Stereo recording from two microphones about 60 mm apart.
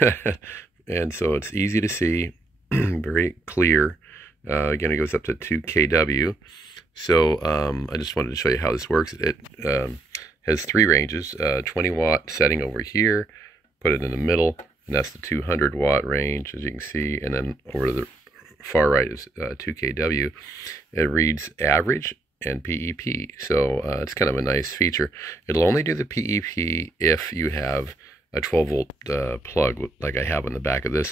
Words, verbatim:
And so it's easy to see, very clear. Uh, again, it goes up to two K W. So um, I just wanted to show you how this works. It um, has three ranges, uh, twenty watt setting over here, put it in the middle, and that's the two hundred watt range, as you can see, and then over to the far right is uh, two K W. It reads average and P E P, so uh, it's kind of a nice feature. It'll only do the P E P if you have a twelve volt uh, plug like I have on the back of this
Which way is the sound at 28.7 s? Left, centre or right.
Left.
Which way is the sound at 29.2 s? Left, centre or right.
Left.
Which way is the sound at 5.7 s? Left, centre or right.
Left.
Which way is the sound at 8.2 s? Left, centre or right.
Left.